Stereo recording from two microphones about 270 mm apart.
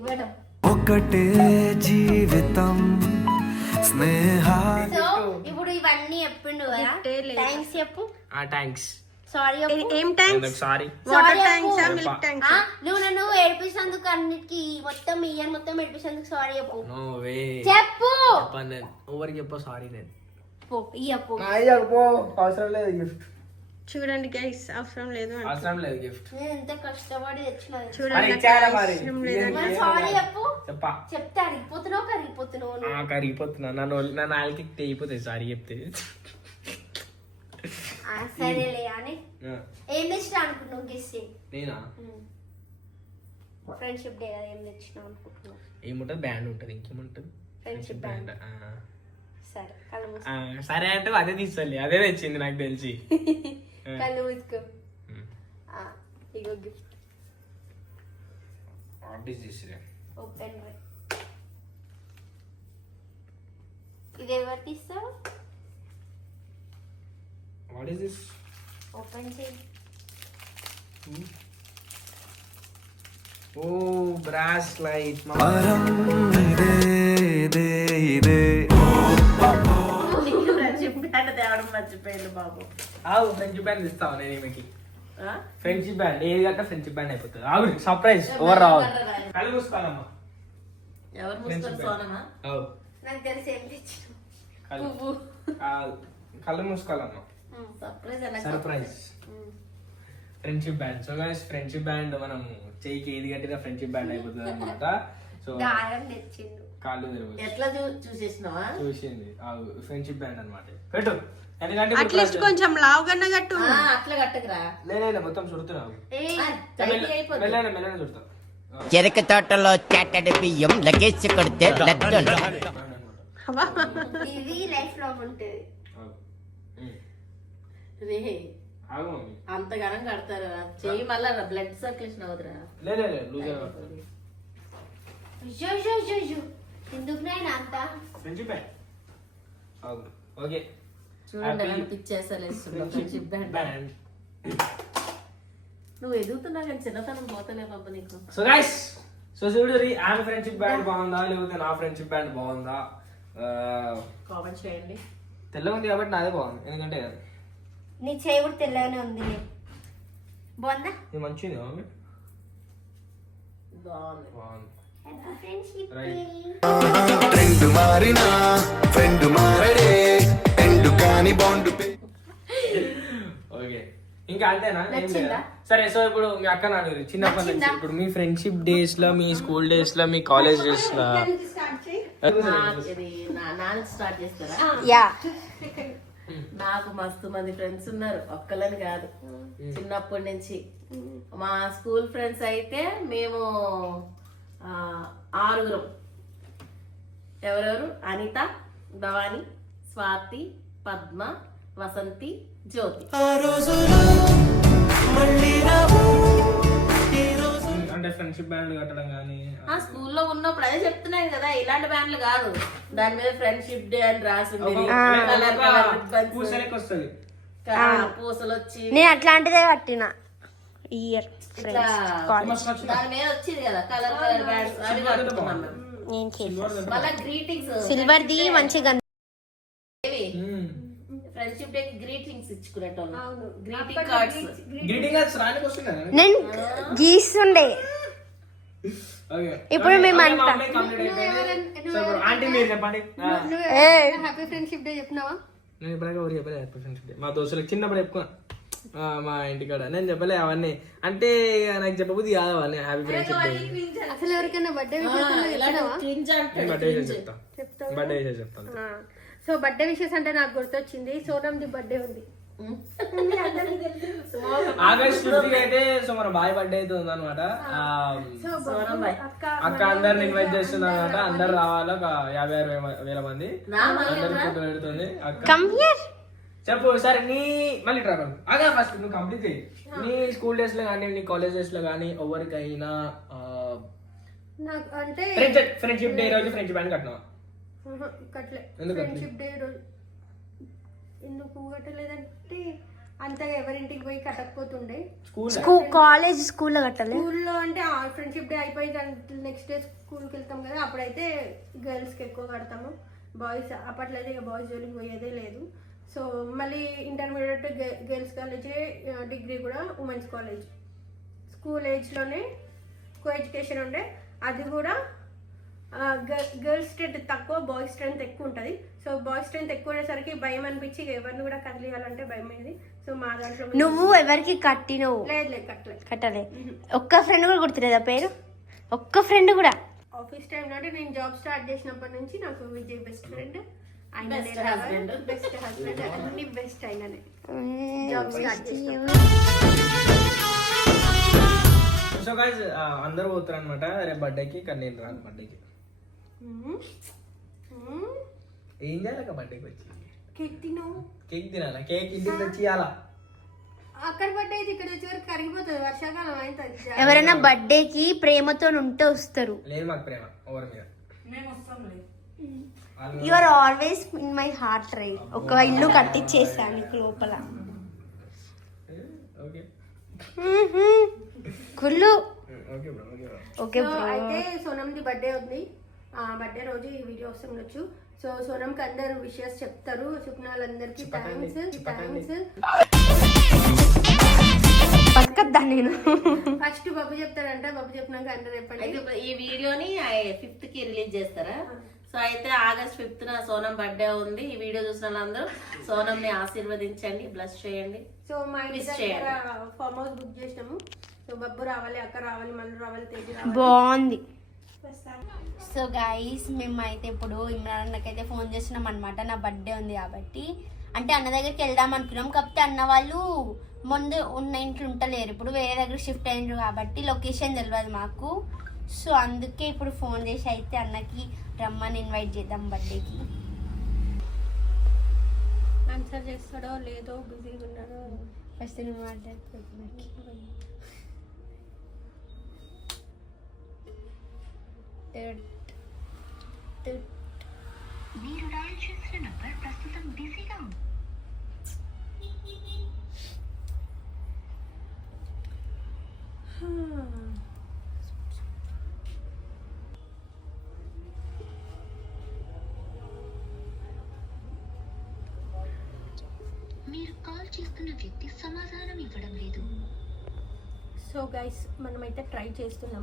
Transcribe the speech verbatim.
ఒకటే జీవితం స్నేహం. సో ఇప్పుడు ఇవన్నీ చెప్పిండు కదా, థాంక్స్ చెప్పు. ఆ థాంక్స్. సారీ ఏం థాంక్స్? సారీ వాటర్ థాంక్స్ ఆ మిల్క్ థాంక్స్? నువ్వు నన్ను ఏడిపించినందుకు అన్నిటికి మొత్తం ఇయర్ మొత్తం ఏడిపించినందుకు సారీ చెప్పు. నో వే చెప్పు. చెప్పను ఓవర్ చెప్పు. సారీ నేను పో ఇయపో నాయపో. అవసరం లేదు గిఫ్ట్. చూడండి గైస్, అవసరం లేదు అంటే అవసరం లేదు గిఫ్ట్. నేను ఎంత కష్టపడి తెచ్చినా చూడండి. అవసరం లేదు. సారీ చెప్పు. చెప్పా చెప్తే అరిగిపోతున్నావు కరిగిపోతున్నావు. ఆ కరిగిపోతున్నా. నన్ను నా నాలుగు తెగిపోతాయి సారీ చెప్తే. సరేలే అని ఏం తెచ్చినా అనుకుంటున్నావు? గెస్ చేయి. నేనా? ఫ్రెండ్షిప్ డే కదా, ఏం తెచ్చినావు అనుకుంటున్నావు? ఏముంటది? బ్యాండ్ ఉంటది. ఇంకేముంటది? Friendship band. సరే సరే అంటే అదే తీసుకోవాలి. అదే తెచ్చింది నాకు తెలిసి. కళ్ళు మూసుకో. ఇగో గిఫ్ట్. ఓపెన్. ఇది ఎవరు తీస్తావు? What is this? Open check. Hmm? Oh, brass light. Param ide ide ide. నీకు ఫ్రెండ్షిప్ బ్యాండ్ తేవడం మర్చిపోయాను బాబు. ఆవు ఫ్రెండ్షిప్ బ్యాండ్ ఇస్తావు నేను ఈమెకి. ఫ్రెండ్షిప్ బ్యాండ్ ఏది కాక ఫ్రెండ్షిప్ బ్యాండ్ అయిపోతుంది. ఆగు సర్ప్రైజ్. ఓవర్ రావు. కళ్ళు మూసుకోవాలమ్మా. ఎవరు మూసుకోవాలి? సోనమా? ఆవు నాకు తెలిసి ఏం తెచ్చినావు? పువ్వు. కళ్ళు మూసుకోవాలమ్మా. Surprise friendship band. So guys friendship band మనం చెయ్యికి ఏది కట్టినా ఫ్రెండ్షిప్ బ్యాండ్ అయిపోతుంది అనమాట. సో కాళ్ళు ఎట్లా చూసేసినావా? చూసింది ఫ్రెండ్షిప్ బ్యాండ్ అనమాట. పెట్టు. అట్లీస్ట్ కొంచెం లావుగా కట్టు. అట్లా కట్టకురా. లేలే మొత్తం చుడుతున్నావు. మెల్లన మెల్లన చుడతా. చెరక తోటలో చాటడి బియ్యం లగేజ్ కొడితే ఇది లైఫ్ లాంగ్ ఉంటుంది. అంతగానం కడతారా? చెయ్యి మళ్ళా బ్లడ్ సర్క్యులేషన్ అవుతురా? ఎందుకు అంత చూడండి పిచ్చేసలేదు. నువ్వు ఎదుగుతున్నా కానీ చిన్నతనం పోతలే బాబు నీకు. సో గైస్ సో చూడు ఆమె ఫ్రెండ్షిప్ బ్యాండ్ బాగుందా లేకపోతే నా ఫ్రెండ్షిప్ బ్యాండ్ బాగుందా కామెంట్ చేయండి. తెల్లగా ఉంది కాబట్టి నాదే బాగుంది. ఎందుకంటే నీ చేయి కూడా తెల్లగానే ఉంది. బాగుందా? మంచిది బాగుంది. ఓకే ఇంకా అంతేనా? సరే సో ఇప్పుడు మీ అక్క నాన్న చిన్నప్పటి నుంచి ఇప్పుడు మీ ఫ్రెండ్షిప్ డేస్ లో, మీ స్కూల్ డేస్ లో, మీ కాలేజ్ డేస్ లో నాకు మస్తు మంది ఫ్రెండ్స్ ఉన్నారు. ఒక్కలని కాదు, చిన్నప్పటి నుంచి. మా స్కూల్ ఫ్రెండ్స్ అయితే మేము ఆరుగురం. ఎవరెవరు? అనిత, భవాని, స్వాతి, పద్మ, వసంతి, జ్యోతి. అంటే ఫ్రెండ్షిప్ బ్యాండ్లు కట్టడం కానీ ఆ స్కూల్లో ఉన్నప్పుడు అదే చెప్తున్నాయి కదా, ఇలాంటి బ్యాండ్లు కాదు. దాని మీద ఫ్రెండ్షిప్ డే అని రాసి పూసలు వచ్చి నేను అట్లాంటిదే కట్టిన ఇయర్. దాని మీద వచ్చింది కదా కలర్ కలర్ బ్యాండ్స్, అవి కట్టుకున్నాం. మళ్ళీ గ్రీటింగ్స్ సిల్వర్ ది మంచిగా friendship day greetings ఇచ్చుకునేటోళ్ళు. Greeting cards greeting cards రానికి వస్తున్నాయి. నేను గీస్తుండే ఇప్పుడు మేము హ్యాపీ ఫ్రెండ్షిప్ డే చెప్పినావా? నేను ఇప్పుడు ఎవరు చెప్పలే హ్యాపీ ఫ్రెండ్షిప్ డే. మా దోస్తులకు చిన్నప్పుడు చెప్పుకున్నా మా ఇంటికాడ. నేను చెప్పలే అవన్నీ, అంటే నాకు చెప్పబోద్ది కాదు అవన్నీ. హ్యాపీ ఫ్రెండ్షిప్ డే అసలు ఎవరికైనా బర్త్డే విషెస్ చెప్తా, బర్త్డే విషెస్ చెప్తాను. సో బర్త్డే విషెస్ అంటే నాకు గుర్తొచ్చింది, సోనమ్ ది బర్త్డే ఉంది ఆగస్ట్ ఫిఫ్టీన్ అయితే. సో మన బాయ్ బర్త్డే అయితే ఉంది అనమాట. అక్క అందరిని ఇన్వైట్ చేస్తుంది అనమాట. అందరు రావాలి, ఒక యాభై ఆరు వేల మంది అందరికి పెడుతుంది అక్క. చెప్పు సరే, నీ మళ్ళీ ట్రా అగా ఫస్ట్ నువ్వు కంప్లీట్ చేయి. నీ స్కూల్ డేస్ లో కానీ నీ కాలేజ్ డేస్ లో కానీ ఎవరికైనా ఫ్రెండ్షిప్ డే రోజు ఫ్రెండ్షిప్ అని కట్టినా? ఫ్రెండ్షిప్ డే రోజు ఎందుకు కట్టలేదంటే అంతగా ఎవరింటికి పోయి కట్టకపోతుండే. కాలేజ్ స్కూల్లో కట్టాలి. స్కూల్లో అంటే ఫ్రెండ్షిప్ డే అయిపోయి నెక్స్ట్ డే స్కూల్కి వెళ్తాం కదా, అప్పుడైతే గర్ల్స్ కి ఎక్కువ కడతాము. బాయ్స్ అప్పట్లో అయితే ఇక బాయ్స్ జోలికి పోయేదే లేదు. సో మళ్ళీ ఇంటర్మీడియట్ గర్ల్స్ కాలేజ్, డిగ్రీ కూడా ఉమెన్స్ కాలేజ్. స్కూల్ ఏజ్లోనే కో ఎడ్యుకేషన్ ఉండే, అది కూడా గర్ల్స్ స్ట్రెంత్ తక్కువ, బాయ్స్ స్ట్రెంత్ ఎక్కువ ఉంటుంది. సో బాయ్స్ స్ట్రెంత్ ఎక్కువ ఉండేసరికి భయం అనిపించి ఎవరిని కూడా కదిలియాలంటే భయం అయింది. సో మా దాంట్లో నువ్వు ఎవరికి కట్టినవు? లేదు లేదు కట్టలేదు కట్టలే ఒక్క ఫ్రెండ్ కూడా గుర్తులేదా పేరు? ఒక్క ఫ్రెండ్ కూడా? ఆఫీస్ టైంలో అంటే నేను జాబ్ స్టార్ట్ చేసినప్పటి నుంచి నాకు విజయ్ బెస్ట్ ఫ్రెండ్, ఆయన బెస్ట్ హస్బెండ్, అన్ని బెస్ట్ అయిననే జాబ్ స్టార్ట్ చేసిన. సో గైస్ అందరూ పోతారు అనమాట రేపు బర్త్డేకి, కానీ నేను రాను బర్త్డేకి. ఏం చేయాలి బర్త్డేకి వచ్చి? కేక్ తిను. కేక్ తినాలా? కేక్ ఇంటికి వచ్చి ఇవ్వాలా? అక్కడ బర్త్డే అయితే ఇక్కడ వచ్చే వరకు కరిగిపోతుంది, వర్షాకాలం అవుతుంది. ఎవరైనా బర్త్డేకి ప్రేమతో ఉంటే వస్తారు. లేదు మాకు ప్రేమ ఎవరి మీద. మేము వస్తాం. You are always in my heart right. ఒక ఇల్లు కట్టించేసాను నీకు లోపల. ఓకే కుళ్ళు. Okay bro. అయితే సోనమ్ ది బర్త్డే ఉంది. బర్త్డే రోజు ఈ వీడియో వస్తుండొచ్చు. సో సోనమ్కి అందరు విషెస్ చెప్తారు. చెప్పిన వాళ్ళందరికీ థ్యాంక్స్ థ్యాంక్స్ పక్కద్దా నేను ఫస్ట్ బాబు చెప్తాడంట. బాబు చెప్పినాక అందరు చెప్పండి. ఈ వీడియోని ఫిఫ్త్ కి రిలీజ్ చేస్తారా? సో అయితే ఆగస్ట్ ఫిఫ్త్ నా సోనమ్ బర్త్డే ఉంది. ఈ వీడియో చూసిన వాళ్ళందరూ సోనమ్ ని ఆశీర్వదించండి, బ్లెస్ చేయండి. సో మా ఇంటి ఫామ్ హౌస్ బుక్ చేసినాము. సో బబ్బు రావాలి, అక్క రావాలి, మళ్ళీ రావాలి, తేజీ రావాలి. బాగుంది. సో గైస్ మేము అయితే ఇప్పుడు ఇమ్రాన్ అన్నకైతే ఫోన్ చేస్తున్నాం అనమాట. నా బర్త్డే ఉంది కాబట్టి, అంటే అన్న దగ్గరికి వెళ్దాం అనుకున్నాం. కాకపోతే అన్న వాళ్ళు ముందు ఉన్న ఇంట్లో ఉంటలేరు, ఇప్పుడు వేరే దగ్గర షిఫ్ట్ అయినారు కాబట్టి లొకేషన్ తెలియదు మాకు. సో అందుకే ఇప్పుడు ఫోన్ చేసి అయితే అన్నకి రమ్మని ఇన్వైట్ చేద్దాం బర్త్డేకి. ఆన్సర్ చేస్తాడో లేదో, బిజీగా ఉన్నాడో ఫస్ట్ నువ్వు మాట్లాడుతున్నాకి. మీరు డయల్ చేసిన నంబర్ ప్రస్తుతం బిజీగా ఉంది. మీరు కాల్ చేస్తున్న వ్యక్తి సమాధానం ఇవ్వడం లేదు. సో గైస్ మనమైతే ట్రై చేస్తున్నాం.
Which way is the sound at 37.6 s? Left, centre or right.
Centre.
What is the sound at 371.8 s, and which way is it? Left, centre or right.
A woman's voice, centre.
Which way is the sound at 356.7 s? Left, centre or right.
Centre.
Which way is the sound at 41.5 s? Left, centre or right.
Centre.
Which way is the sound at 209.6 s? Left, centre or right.
Centre.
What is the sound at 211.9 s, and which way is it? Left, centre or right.
Speech, centre.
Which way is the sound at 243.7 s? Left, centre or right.
Centre.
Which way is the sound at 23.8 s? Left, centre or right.
Centre.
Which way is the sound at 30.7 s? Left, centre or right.
Centre.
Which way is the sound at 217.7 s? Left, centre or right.
Centre.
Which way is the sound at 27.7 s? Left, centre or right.
Centre.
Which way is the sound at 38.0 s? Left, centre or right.
Centre.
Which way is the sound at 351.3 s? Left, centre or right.
Centre.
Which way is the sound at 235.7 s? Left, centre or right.
Centre.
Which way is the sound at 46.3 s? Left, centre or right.
Centre.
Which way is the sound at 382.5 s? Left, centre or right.
Centre.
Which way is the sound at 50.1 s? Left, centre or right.
Centre.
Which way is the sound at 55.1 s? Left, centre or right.
Centre.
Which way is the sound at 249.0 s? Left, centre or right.
Centre.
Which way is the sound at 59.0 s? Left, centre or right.
Centre.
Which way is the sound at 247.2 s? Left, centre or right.
Centre.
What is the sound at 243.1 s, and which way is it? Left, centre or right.
A woman's voice, centre.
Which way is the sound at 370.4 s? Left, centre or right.
Centre.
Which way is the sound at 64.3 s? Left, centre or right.
Centre.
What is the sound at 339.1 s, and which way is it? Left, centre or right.
A woman's voice, centre.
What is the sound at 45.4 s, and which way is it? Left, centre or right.
Speech, centre.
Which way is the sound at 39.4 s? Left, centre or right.
Centre.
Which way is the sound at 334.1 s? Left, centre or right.
Centre.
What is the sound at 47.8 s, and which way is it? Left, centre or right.
Speech, centre.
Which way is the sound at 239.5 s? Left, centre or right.
Centre.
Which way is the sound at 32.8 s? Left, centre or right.
Centre.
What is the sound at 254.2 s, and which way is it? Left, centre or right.
A woman's voice, centre.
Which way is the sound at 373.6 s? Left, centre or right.
Centre.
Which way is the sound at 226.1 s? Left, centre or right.
Centre.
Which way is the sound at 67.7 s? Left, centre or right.
Centre.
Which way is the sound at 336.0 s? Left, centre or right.
Centre.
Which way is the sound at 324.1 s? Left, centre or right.
Centre.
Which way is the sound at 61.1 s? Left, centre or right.
Centre.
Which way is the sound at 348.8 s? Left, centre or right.
Centre.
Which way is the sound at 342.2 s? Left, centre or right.
Centre.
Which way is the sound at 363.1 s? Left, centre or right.
Centre.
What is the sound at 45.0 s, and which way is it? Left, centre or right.
A woman's voice, centre.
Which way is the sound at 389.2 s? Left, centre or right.
Centre.